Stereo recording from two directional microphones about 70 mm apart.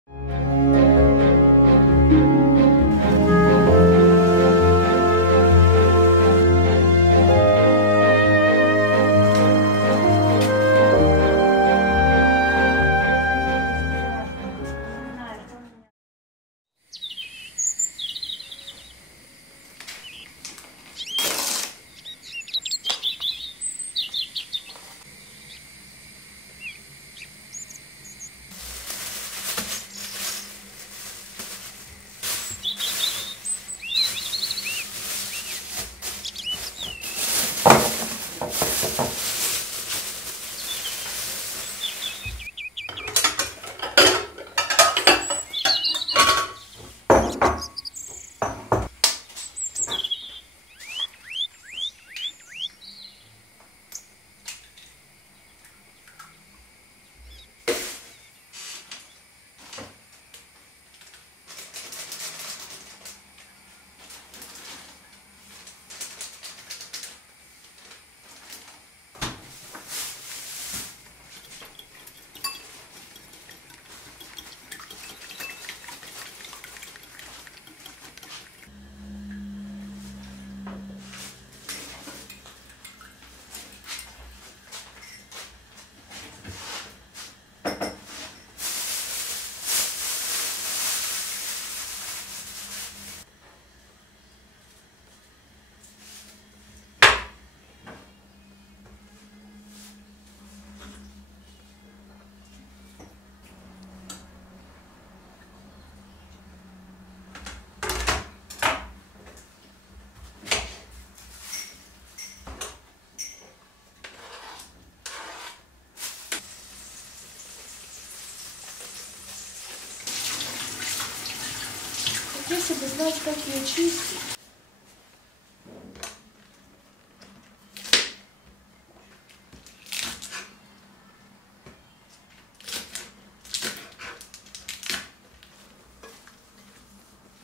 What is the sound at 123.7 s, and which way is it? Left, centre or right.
Speech, centre.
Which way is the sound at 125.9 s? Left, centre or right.
Centre.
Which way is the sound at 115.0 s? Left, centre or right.
Centre.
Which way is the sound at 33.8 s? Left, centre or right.
Centre.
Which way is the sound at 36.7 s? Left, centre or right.
Centre.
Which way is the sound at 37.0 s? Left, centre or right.
Right.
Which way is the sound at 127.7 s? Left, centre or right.
Centre.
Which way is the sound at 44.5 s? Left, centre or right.
Right.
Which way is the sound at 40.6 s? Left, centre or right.
Centre.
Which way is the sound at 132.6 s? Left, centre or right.
Centre.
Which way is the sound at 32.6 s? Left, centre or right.
Centre.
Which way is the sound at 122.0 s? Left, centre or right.
Centre.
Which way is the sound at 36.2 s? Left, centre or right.
Centre.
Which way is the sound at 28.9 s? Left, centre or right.
Centre.